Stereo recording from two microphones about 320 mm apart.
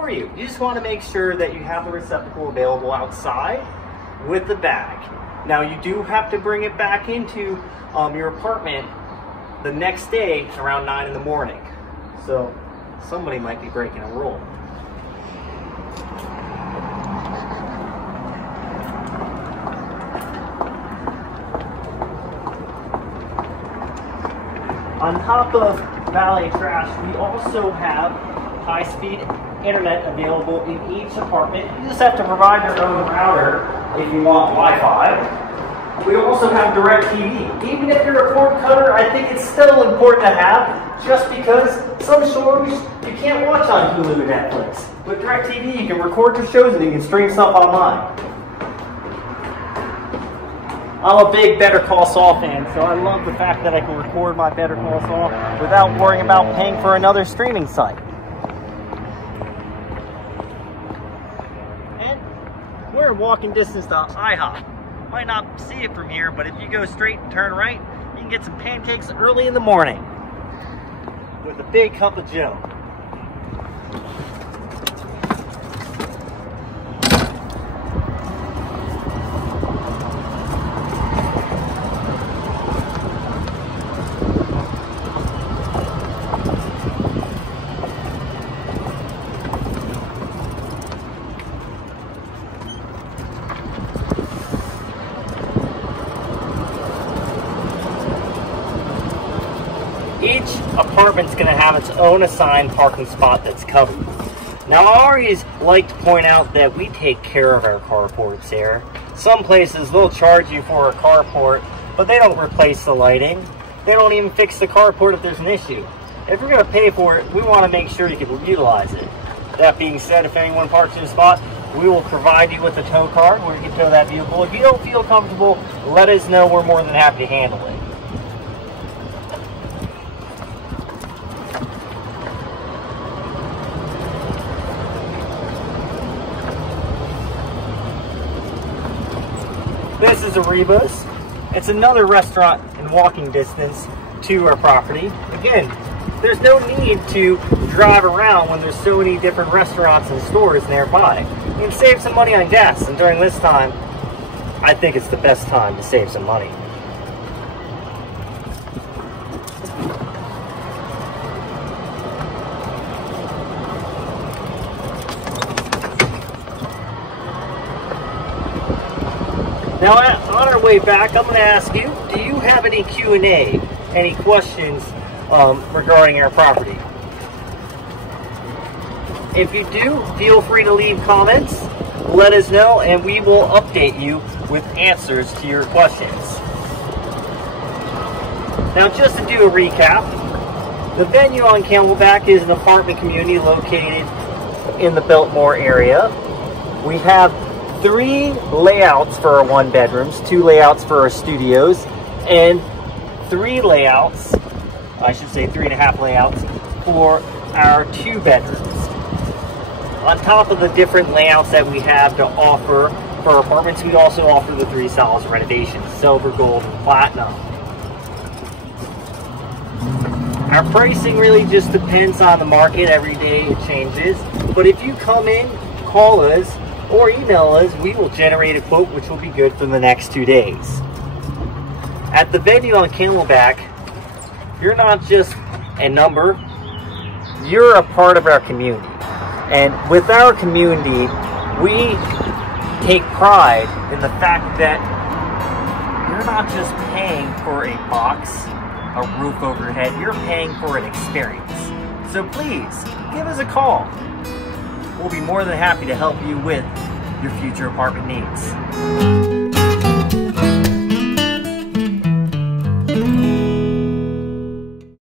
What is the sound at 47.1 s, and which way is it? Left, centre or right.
Speech, centre.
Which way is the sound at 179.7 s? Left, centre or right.
Right.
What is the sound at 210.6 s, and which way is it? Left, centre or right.
Speech, right.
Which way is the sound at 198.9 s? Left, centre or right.
Centre.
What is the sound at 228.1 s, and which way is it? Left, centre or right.
Speech, right.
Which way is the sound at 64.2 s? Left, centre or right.
Centre.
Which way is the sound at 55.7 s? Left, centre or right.
Centre.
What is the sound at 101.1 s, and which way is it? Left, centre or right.
Speech, right.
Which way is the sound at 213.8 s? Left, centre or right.
Right.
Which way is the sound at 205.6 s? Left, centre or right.
Right.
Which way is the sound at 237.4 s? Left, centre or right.
Centre.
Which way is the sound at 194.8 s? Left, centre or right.
Centre.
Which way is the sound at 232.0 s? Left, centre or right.
Right.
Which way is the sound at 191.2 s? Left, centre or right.
Right.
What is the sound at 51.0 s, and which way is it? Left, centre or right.
Speech, centre.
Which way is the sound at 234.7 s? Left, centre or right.
Right.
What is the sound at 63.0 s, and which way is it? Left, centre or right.
Speech, centre.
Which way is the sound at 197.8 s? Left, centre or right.
Centre.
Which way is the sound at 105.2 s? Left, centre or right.
Right.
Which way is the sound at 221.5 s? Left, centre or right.
Right.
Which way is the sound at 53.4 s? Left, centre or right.
Centre.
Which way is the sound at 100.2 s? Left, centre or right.
Right.